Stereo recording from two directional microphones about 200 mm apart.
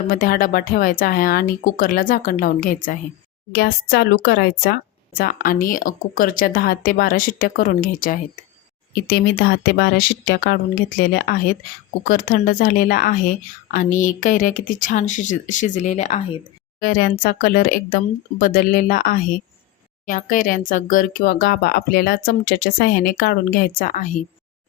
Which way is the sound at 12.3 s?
45° left (ahead or behind).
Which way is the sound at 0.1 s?
45° left (ahead or behind).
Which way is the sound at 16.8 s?
45° left (ahead or behind).